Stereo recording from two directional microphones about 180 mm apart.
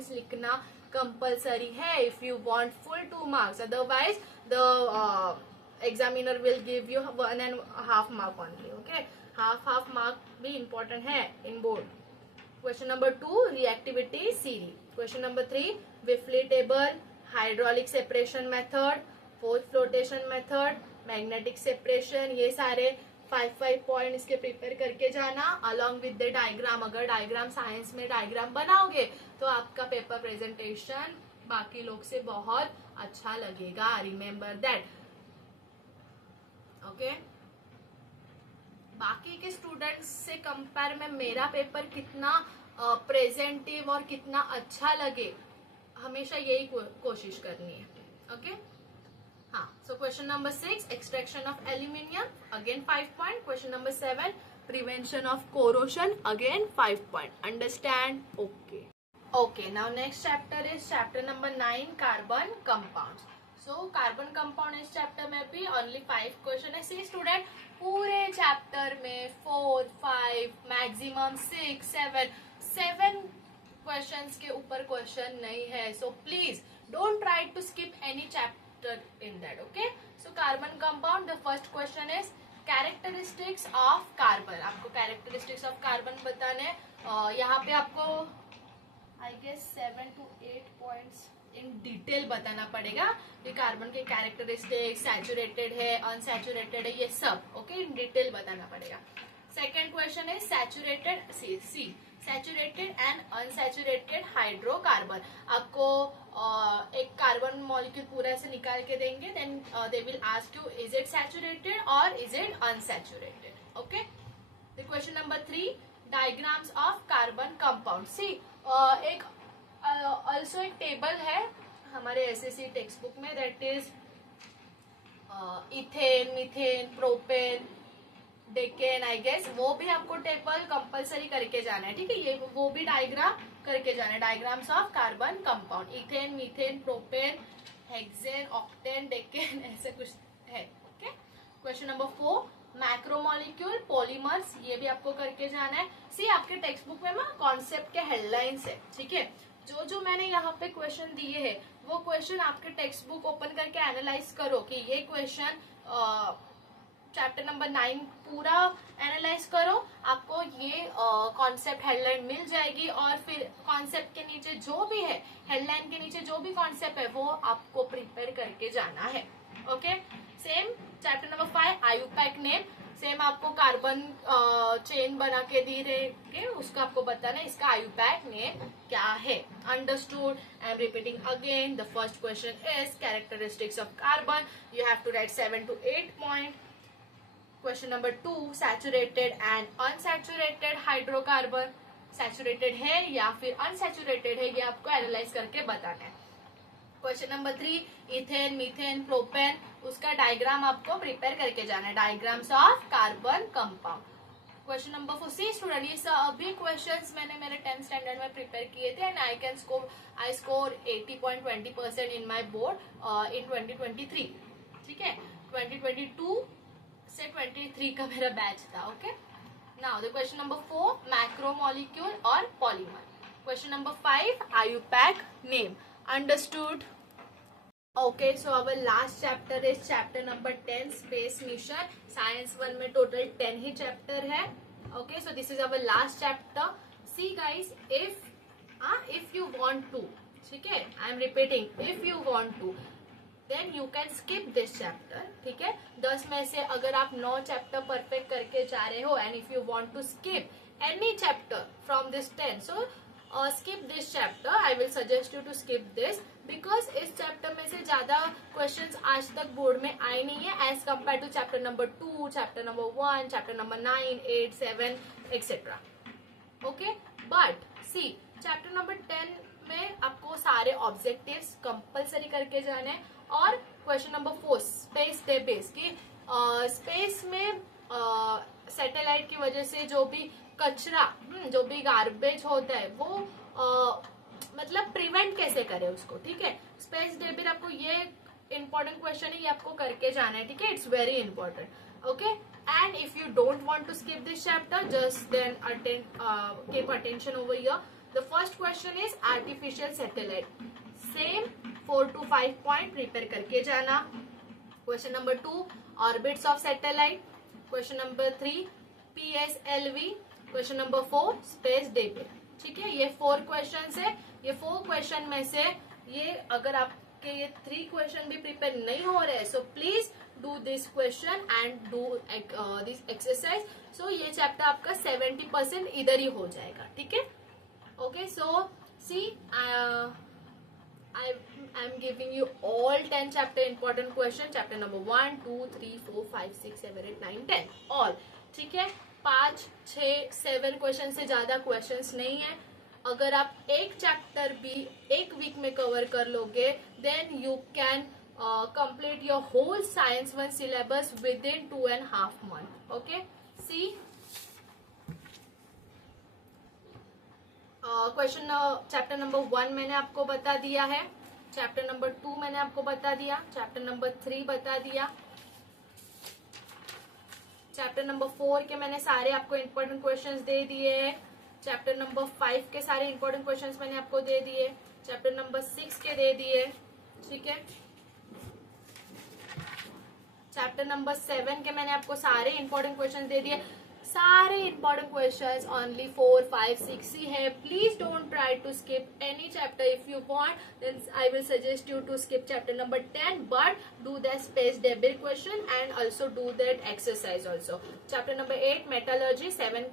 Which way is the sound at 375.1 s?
15° right (ahead or behind).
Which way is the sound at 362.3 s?
20° right (ahead or behind).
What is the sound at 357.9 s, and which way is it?
A woman's voice, 15° right (ahead or behind).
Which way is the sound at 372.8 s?
20° right (ahead or behind).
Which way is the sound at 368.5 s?
15° right (ahead or behind).